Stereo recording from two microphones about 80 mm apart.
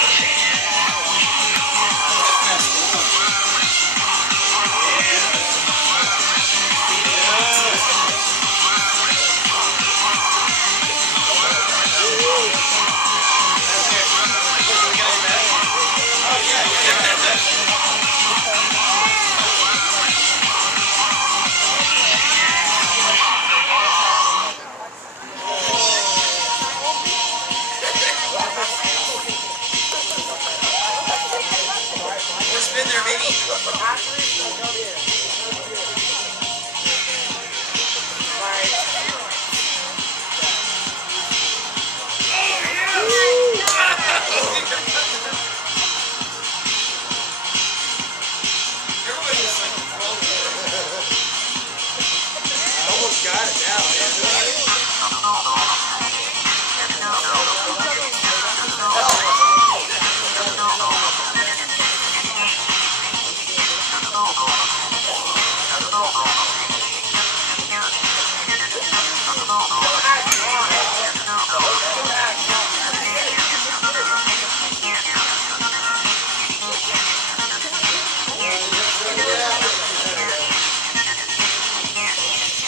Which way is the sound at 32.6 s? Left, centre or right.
Centre.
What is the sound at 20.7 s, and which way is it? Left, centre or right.
Music, right.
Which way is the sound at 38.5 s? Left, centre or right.
Right.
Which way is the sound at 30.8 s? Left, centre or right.
Right.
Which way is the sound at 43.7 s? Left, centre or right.
Centre.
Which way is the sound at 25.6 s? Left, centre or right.
Right.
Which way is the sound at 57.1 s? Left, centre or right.
Right.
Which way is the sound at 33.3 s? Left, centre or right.
Right.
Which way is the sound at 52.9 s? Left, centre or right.
Right.